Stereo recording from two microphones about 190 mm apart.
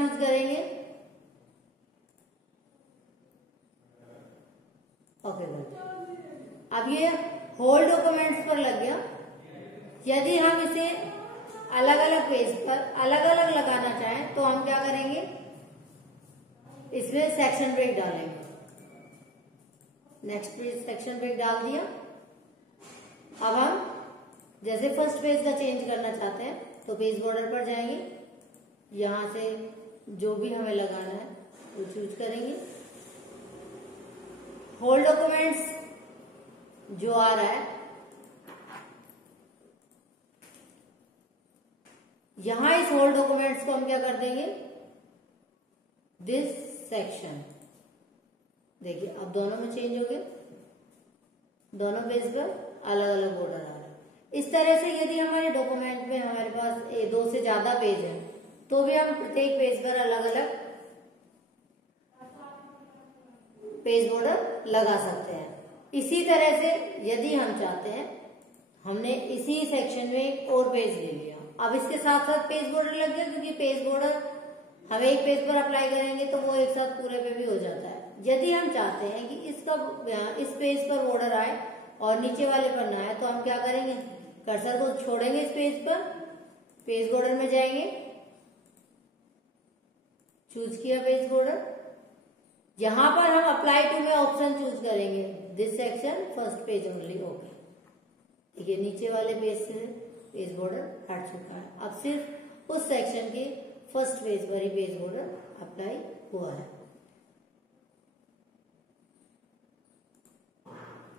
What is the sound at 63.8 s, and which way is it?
A woman's voice, 40° left (ahead or behind).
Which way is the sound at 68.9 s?
35° left (ahead or behind).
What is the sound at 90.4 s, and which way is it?
A woman's voice, 40° left (ahead or behind).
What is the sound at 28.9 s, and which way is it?
A woman's voice, 40° left (ahead or behind).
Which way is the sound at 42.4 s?
35° left (ahead or behind).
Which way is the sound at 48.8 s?
40° left (ahead or behind).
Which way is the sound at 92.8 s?
40° left (ahead or behind).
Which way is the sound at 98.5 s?
40° left (ahead or behind).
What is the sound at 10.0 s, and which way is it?
A woman's voice, 40° left (ahead or behind).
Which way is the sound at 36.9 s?
40° left (ahead or behind).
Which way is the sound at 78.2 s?
40° left (ahead or behind).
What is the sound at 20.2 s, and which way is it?
A woman's voice, 40° left (ahead or behind).